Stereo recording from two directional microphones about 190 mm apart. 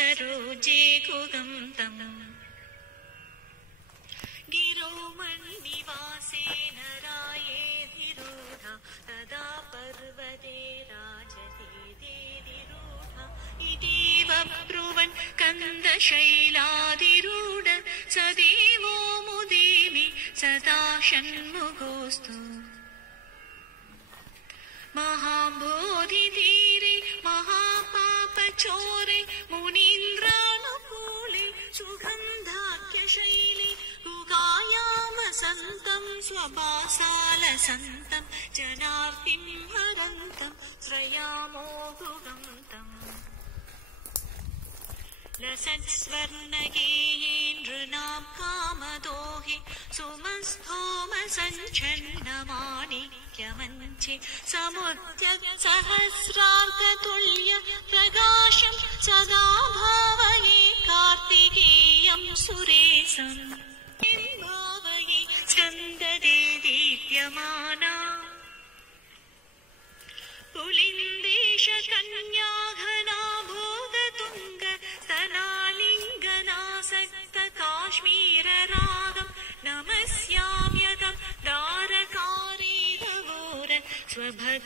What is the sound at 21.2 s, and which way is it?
Music, 50° right (ahead or behind).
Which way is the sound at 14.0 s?
50° right (ahead or behind).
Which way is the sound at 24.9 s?
50° right (ahead or behind).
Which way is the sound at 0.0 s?
50° right (ahead or behind).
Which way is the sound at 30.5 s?
20° right (ahead or behind).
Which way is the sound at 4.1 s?
35° right (ahead or behind).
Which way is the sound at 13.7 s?
30° right (ahead or behind).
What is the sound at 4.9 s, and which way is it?
Music, 10° right (ahead or behind).